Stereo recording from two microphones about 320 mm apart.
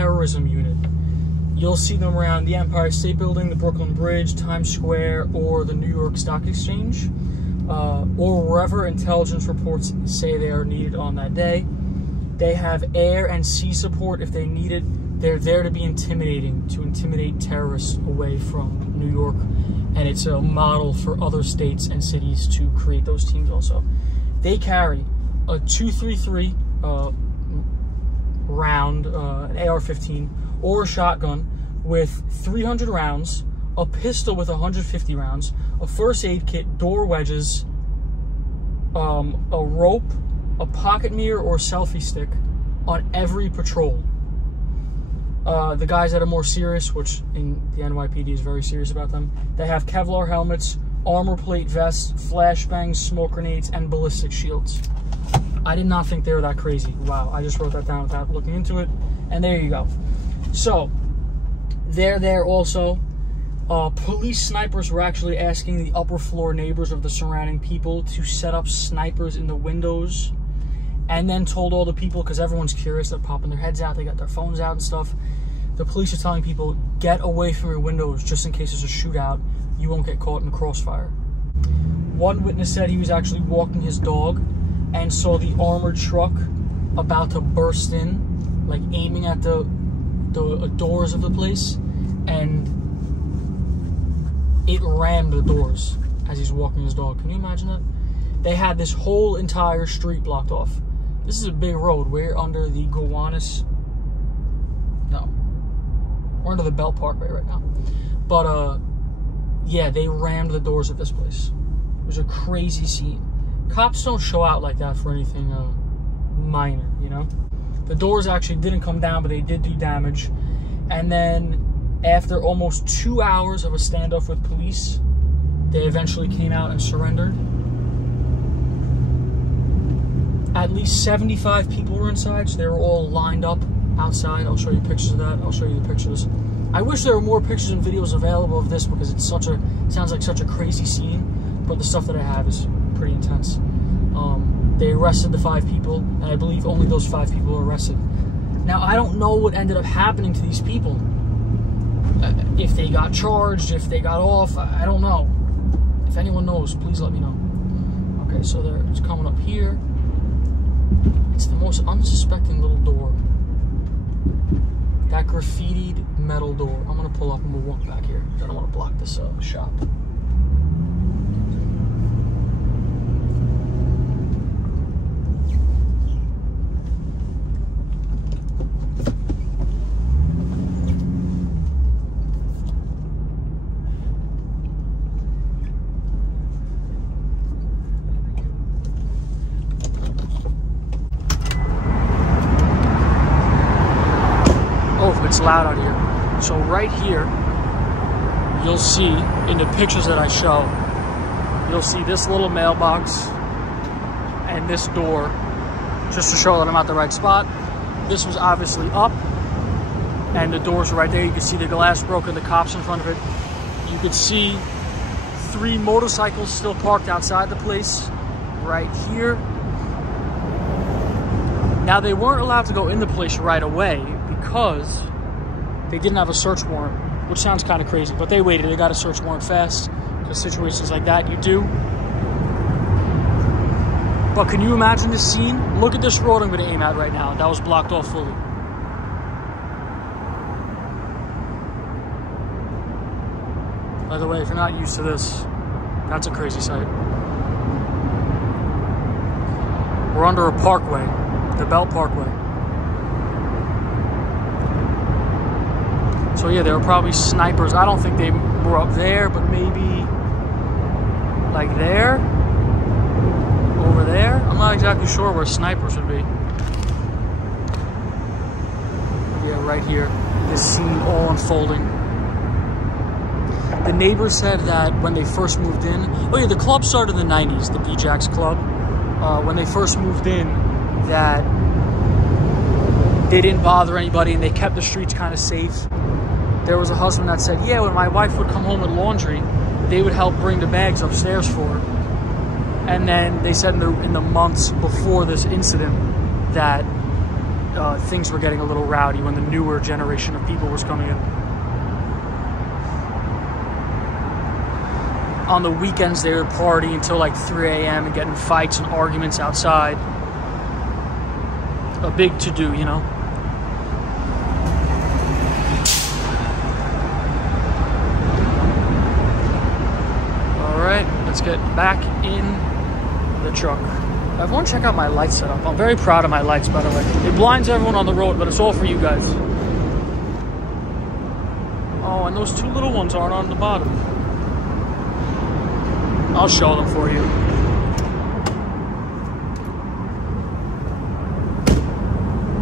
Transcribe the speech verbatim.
terrorism unit. You'll see them around the Empire State Building, the Brooklyn Bridge, Times Square, or the New York Stock Exchange, uh, or wherever intelligence reports say they are needed on that day. They have air and sea support if they need it. They're there to be intimidating, to intimidate terrorists away from New York, and it's a model for other states and cities to create those teams also. They carry a two thirty-three uh, round, uh, an A R fifteen, or a shotgun with three hundred rounds, a pistol with one hundred fifty rounds, a first aid kit, door wedges, um, a rope, a pocket mirror or selfie stick on every patrol. Uh, the guys that are more serious, which in the N Y P D is very serious about them, they have Kevlar helmets, armor plate vests, flashbangs, smoke grenades, and ballistic shields. I did not think they were that crazy. Wow, I just wrote that down without looking into it, and there you go. So, they're there also. Uh, police snipers were actually asking the upper floor neighbors of the surrounding people to set up snipers in the windows, and then told all the people, because everyone's curious, they're popping their heads out, they got their phones out and stuff. The police are telling people, get away from your windows just in case there's a shootout. You won't get caught in the crossfire. One witness said he was actually walking his dog and saw the armored truck about to burst in, like aiming at the, the doors of the place, and it rammed the doors as he's walking his dog. Can you imagine that? They had this whole entire street blocked off. This is a big road. We're under the Gowanus. No. We're under the Belt Parkway right now. But, uh, yeah, they rammed the doors of this place. It was a crazy scene. Cops don't show out like that for anything uh, minor, you know? The doors actually didn't come down, but they did do damage. And then, after almost two hours of a standoff with police, they eventually came out and surrendered. At least seventy-five people were inside, so they were all lined up outside. I'll show you pictures of that. I'll show you the pictures. I wish there were more pictures and videos available of this, because it's such a, sounds like such a crazy scene, but the stuff that I have is pretty intense. Um, they arrested the five people, and I believe only those five people were arrested. Now, I don't know what ended up happening to these people. Uh, if they got charged, if they got off, I, I don't know. If anyone knows, please let me know. Okay, so there, it's coming up here. It's the most unsuspecting little door. That graffitied metal door. I'm gonna pull up and we'll walk back here. I don't want to block this uh, shop. Oh, it's loud out here. So right here, you'll see in the pictures that I show, you'll see this little mailbox and this door, just to show that I'm at the right spot. This was obviously up, and the doors are right there. You can see the glass broken, the cops in front of it. You can see three motorcycles still parked outside the place right here. Now, they weren't allowed to go in the place right away because they didn't have a search warrant, which sounds kind of crazy, but they waited. They got a search warrant fast, because situations like that, you do. But can you imagine this scene? Look at this road I'm going to aim at right now. That was blocked off fully. By the way, if you're not used to this, that's a crazy sight. We're under a parkway, the Belt Parkway. So yeah, there were probably snipers. I don't think they were up there, but maybe like there, over there. I'm not exactly sure where snipers would be. Yeah, right here. This scene all unfolding. The neighbors said that when they first moved in, oh yeah, the club started in the nineties, the B-Jacks Club. Uh, when they first moved in, that they didn't bother anybody and they kept the streets kind of safe. There was a husband that said, yeah, when my wife would come home with laundry, they would help bring the bags upstairs for her. And then they said in the, in the months before this incident that uh, things were getting a little rowdy when the newer generation of people was coming in. On the weekends, they would party until like three A M and get in fights and arguments outside. A big to-do, you know? Let's get back in the truck. Everyone check out my light setup. I'm very proud of my lights, by the way. It blinds everyone on the road, but it's all for you guys. Oh, and those two little ones aren't on the bottom. I'll show them for you.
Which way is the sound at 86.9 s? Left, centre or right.
Centre.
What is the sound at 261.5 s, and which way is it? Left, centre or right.
Speech, centre.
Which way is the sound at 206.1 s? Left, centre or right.
Centre.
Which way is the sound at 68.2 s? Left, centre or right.
Centre.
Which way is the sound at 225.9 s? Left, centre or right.
Centre.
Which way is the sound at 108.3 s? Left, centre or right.
Centre.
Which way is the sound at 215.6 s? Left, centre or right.
Centre.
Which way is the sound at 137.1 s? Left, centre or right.
Centre.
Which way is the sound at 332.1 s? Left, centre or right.
Centre.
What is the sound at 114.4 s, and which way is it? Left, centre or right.
Speech, centre.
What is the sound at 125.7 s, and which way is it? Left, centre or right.
Speech, centre.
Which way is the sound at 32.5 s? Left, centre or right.
Centre.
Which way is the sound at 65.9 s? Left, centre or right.
Centre.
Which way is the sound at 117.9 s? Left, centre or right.
Centre.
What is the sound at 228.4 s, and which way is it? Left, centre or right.
Speech, centre.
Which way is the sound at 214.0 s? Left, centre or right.
Centre.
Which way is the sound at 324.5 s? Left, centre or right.
Centre.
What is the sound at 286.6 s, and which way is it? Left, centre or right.
Speech, centre.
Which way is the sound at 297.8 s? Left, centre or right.
Centre.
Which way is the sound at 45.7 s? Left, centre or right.
Centre.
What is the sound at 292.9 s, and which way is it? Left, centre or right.
Speech, centre.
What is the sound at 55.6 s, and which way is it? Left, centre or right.
Speech, centre.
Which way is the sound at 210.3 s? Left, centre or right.
Centre.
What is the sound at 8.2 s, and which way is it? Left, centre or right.
Speech, centre.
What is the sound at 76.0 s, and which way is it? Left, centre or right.
A man's voice, centre.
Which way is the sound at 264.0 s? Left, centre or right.
Centre.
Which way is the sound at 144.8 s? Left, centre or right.
Centre.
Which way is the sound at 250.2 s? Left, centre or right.
Centre.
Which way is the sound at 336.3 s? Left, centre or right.
Centre.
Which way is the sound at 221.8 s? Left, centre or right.
Centre.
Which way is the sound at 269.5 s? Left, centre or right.
Centre.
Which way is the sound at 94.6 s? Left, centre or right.
Centre.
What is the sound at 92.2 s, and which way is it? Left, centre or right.
Speech, centre.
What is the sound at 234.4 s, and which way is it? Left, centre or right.
Speech, centre.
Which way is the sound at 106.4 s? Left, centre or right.
Centre.